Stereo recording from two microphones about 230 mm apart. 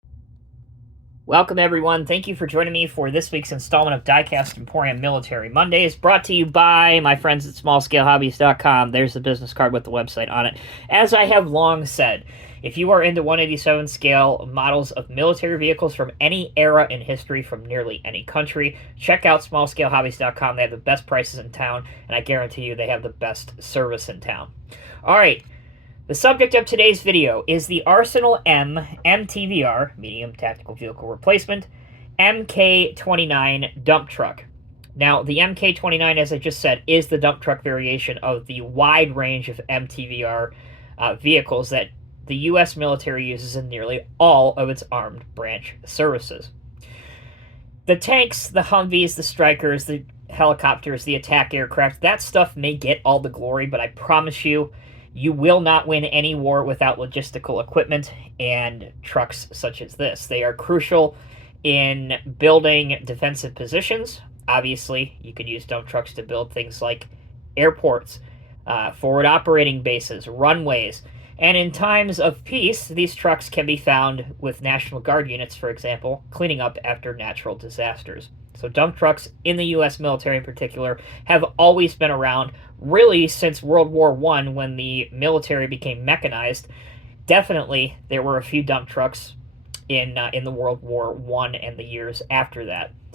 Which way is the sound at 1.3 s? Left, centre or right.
Right.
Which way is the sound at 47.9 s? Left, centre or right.
Right.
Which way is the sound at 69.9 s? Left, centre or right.
Right.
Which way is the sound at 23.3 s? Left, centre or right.
Right.